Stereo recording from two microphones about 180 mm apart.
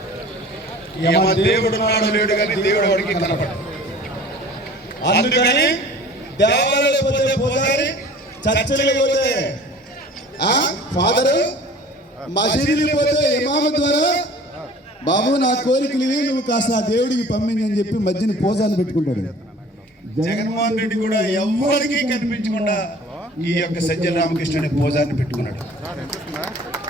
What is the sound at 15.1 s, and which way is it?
A man's voice, 80° left.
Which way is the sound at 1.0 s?
60° left (ahead or behind).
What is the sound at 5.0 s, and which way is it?
A man's voice, 70° left (ahead or behind).